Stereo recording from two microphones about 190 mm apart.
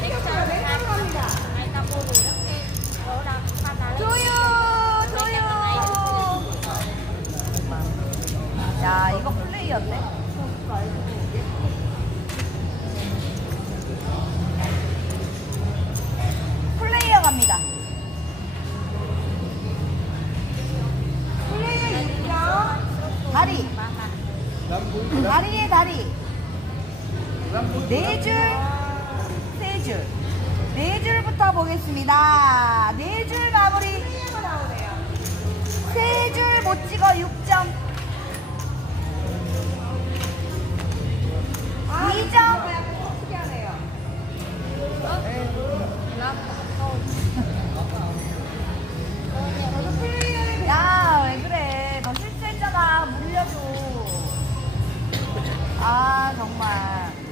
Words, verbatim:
야, 이거 플레이였네. 플레이어 갑니다. 플레이어 있죠? 다리. 다리에 다리. 네 줄, 세 줄. 네 줄부터 보겠습니다. 네 줄 마무리. 세 줄 못 찍어 육 점. 이 점. 야, 왜 그래. 너 실수했잖아. 물려줘. 아, 정말.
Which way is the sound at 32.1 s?
20° right (ahead or behind).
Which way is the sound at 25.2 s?
20° right (ahead or behind).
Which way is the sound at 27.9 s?
15° right (ahead or behind).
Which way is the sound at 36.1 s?
15° right (ahead or behind).